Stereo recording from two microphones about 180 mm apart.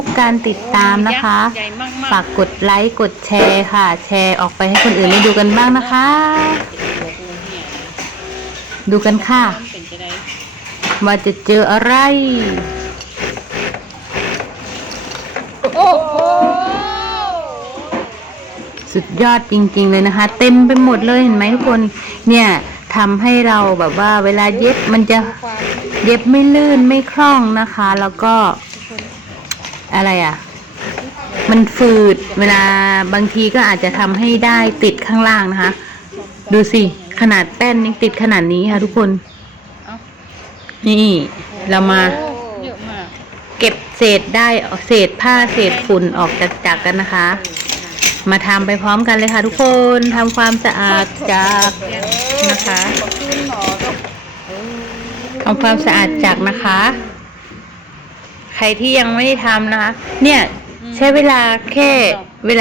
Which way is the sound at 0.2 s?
15° right (ahead or behind).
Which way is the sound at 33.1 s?
15° right (ahead or behind).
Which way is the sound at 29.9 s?
20° right (ahead or behind).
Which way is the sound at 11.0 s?
20° right (ahead or behind).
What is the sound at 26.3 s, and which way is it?
A woman's voice, 15° right (ahead or behind).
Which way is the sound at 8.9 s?
20° right (ahead or behind).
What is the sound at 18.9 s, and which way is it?
Speech, 20° right (ahead or behind).